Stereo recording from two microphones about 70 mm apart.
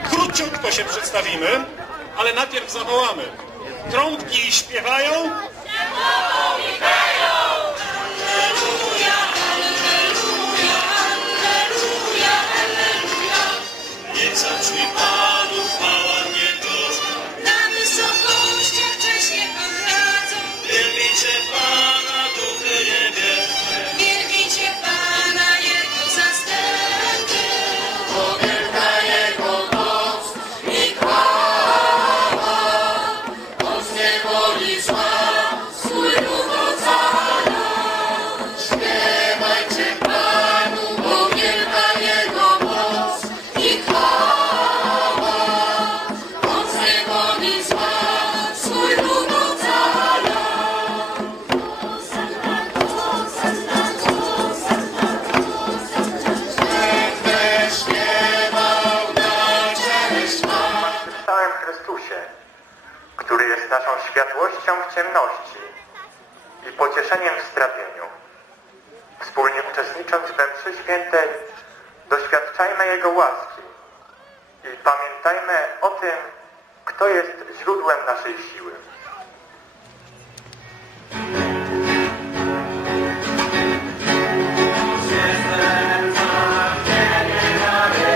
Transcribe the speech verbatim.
Króciutko się przedstawimy, ale najpierw zawołamy. Trąbki śpiewają. Niech zabrzmi Panu chwała, niech gorzka. Na wysokościach cześć Pan radzą. Wielbicie Pana, duchy niebieskie. Wielbicie Pana, Jego zastępy. Bo wielka Jego moc i chwała. On z niewoli zła swój duch ocala. Śpiewajcie Panu, bo wielka Jego moc i chwała. On z niewoli zła swój duch ocala. Będę śpiewał na cześć Pana. W całym Chrystusie, który jest naszą światłością w ciemności i pocieszeniem w strapieniu. Wspólnie uczestnicząc we mszy świętej, doświadczajmy Jego łaski i pamiętajmy o tym, kto jest źródłem naszej siły.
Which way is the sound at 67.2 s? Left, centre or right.
Centre.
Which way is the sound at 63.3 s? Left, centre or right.
Centre.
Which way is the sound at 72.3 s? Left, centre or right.
Centre.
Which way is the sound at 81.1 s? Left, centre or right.
Right.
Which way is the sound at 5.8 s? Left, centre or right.
Centre.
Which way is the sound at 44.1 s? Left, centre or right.
Centre.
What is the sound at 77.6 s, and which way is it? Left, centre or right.
A man's voice, centre.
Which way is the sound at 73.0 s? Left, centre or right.
Centre.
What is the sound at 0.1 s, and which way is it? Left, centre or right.
Speech, centre.